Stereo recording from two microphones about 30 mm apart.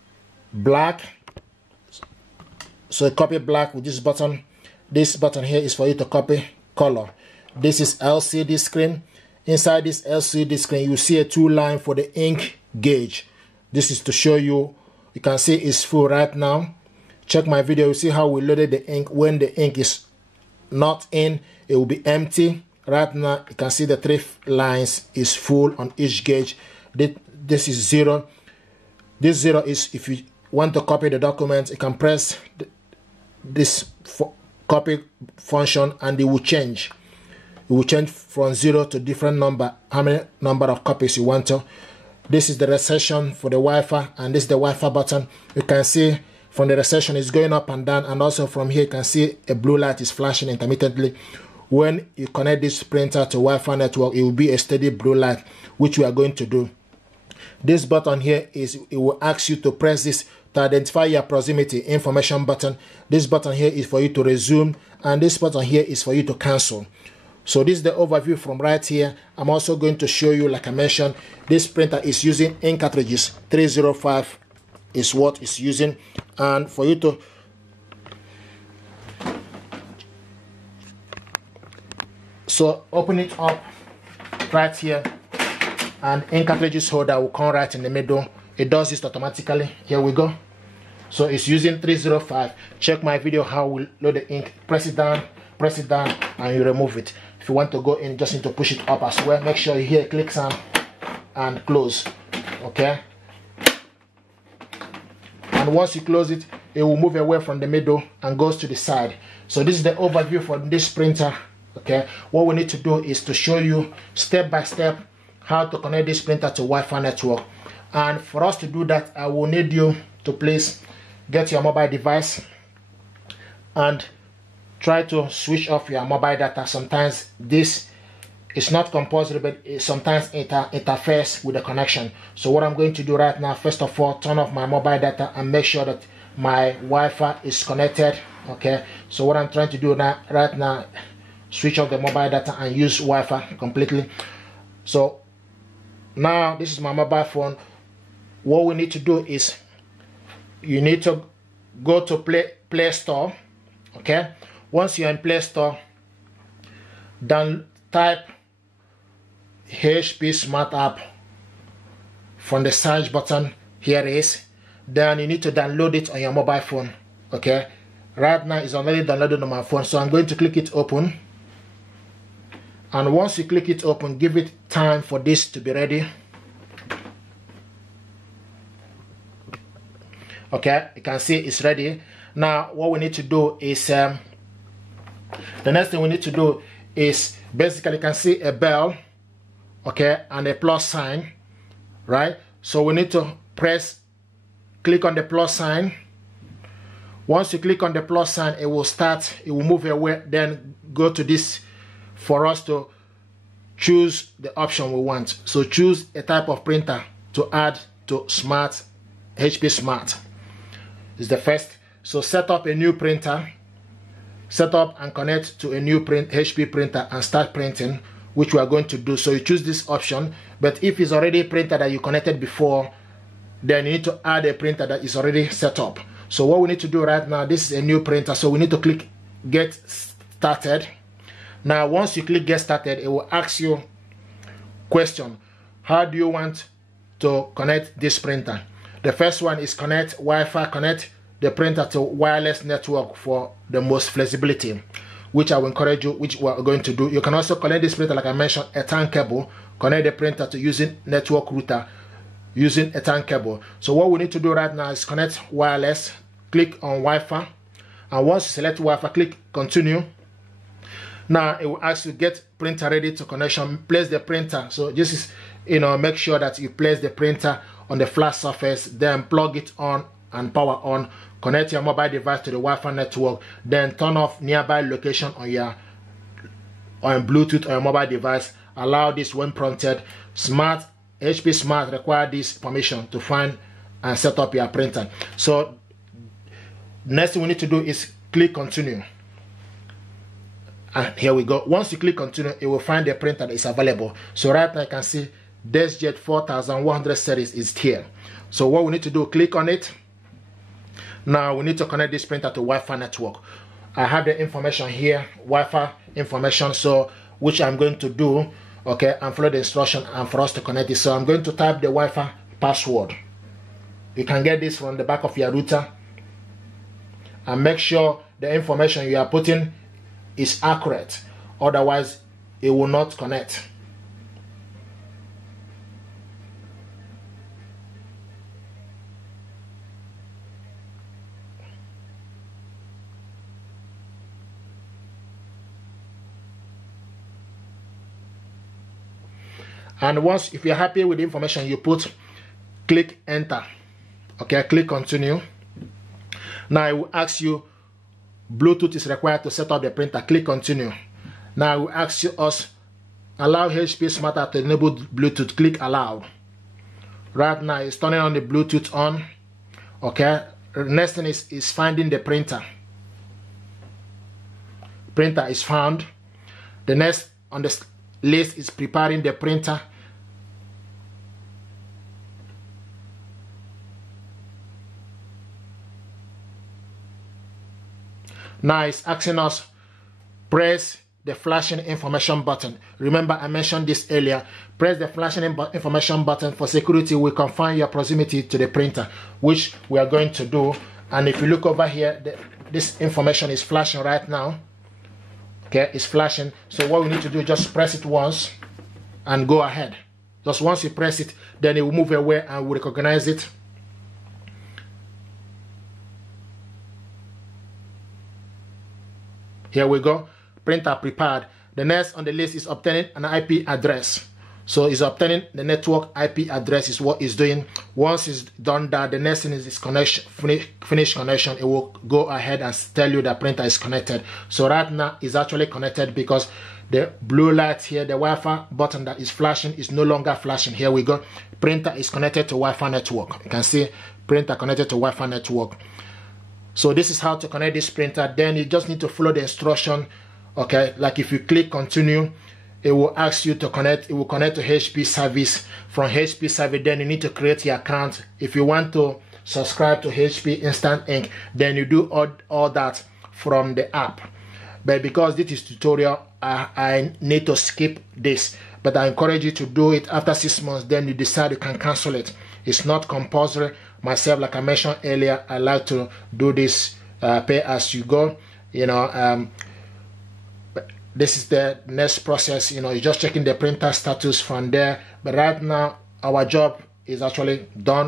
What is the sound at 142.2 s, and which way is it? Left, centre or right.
Speech, right.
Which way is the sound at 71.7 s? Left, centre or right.
Centre.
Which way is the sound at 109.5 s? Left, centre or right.
Right.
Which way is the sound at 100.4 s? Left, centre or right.
Centre.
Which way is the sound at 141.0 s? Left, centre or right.
Right.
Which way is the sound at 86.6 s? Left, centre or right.
Right.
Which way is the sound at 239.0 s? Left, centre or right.
Right.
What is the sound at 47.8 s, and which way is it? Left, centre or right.
Speech, centre.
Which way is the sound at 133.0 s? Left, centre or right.
Right.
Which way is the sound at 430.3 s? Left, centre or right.
Right.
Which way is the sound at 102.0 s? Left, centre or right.
Centre.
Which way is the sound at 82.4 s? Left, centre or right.
Right.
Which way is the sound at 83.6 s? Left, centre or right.
Centre.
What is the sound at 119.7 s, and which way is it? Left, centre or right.
Speech, right.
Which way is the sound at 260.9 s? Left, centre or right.
Right.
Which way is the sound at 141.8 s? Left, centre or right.
Right.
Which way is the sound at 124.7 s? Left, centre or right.
Right.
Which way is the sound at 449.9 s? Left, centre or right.
Centre.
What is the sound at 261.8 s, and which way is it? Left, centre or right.
Speech, right.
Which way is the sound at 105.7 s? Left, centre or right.
Right.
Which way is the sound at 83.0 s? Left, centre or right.
Centre.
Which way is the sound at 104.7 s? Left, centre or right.
Centre.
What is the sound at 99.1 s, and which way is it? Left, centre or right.
Speech, centre.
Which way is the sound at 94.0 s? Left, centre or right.
Right.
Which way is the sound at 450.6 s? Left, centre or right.
Right.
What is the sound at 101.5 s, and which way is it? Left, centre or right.
Speech, right.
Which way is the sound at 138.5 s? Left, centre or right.
Right.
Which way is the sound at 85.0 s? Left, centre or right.
Centre.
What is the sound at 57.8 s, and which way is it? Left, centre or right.
Speech, centre.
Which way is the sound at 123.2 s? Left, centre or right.
Right.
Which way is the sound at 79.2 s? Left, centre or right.
Centre.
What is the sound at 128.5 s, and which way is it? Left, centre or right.
Speech, right.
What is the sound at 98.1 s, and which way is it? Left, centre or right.
Speech, right.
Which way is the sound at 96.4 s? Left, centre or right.
Right.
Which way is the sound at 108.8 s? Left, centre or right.
Centre.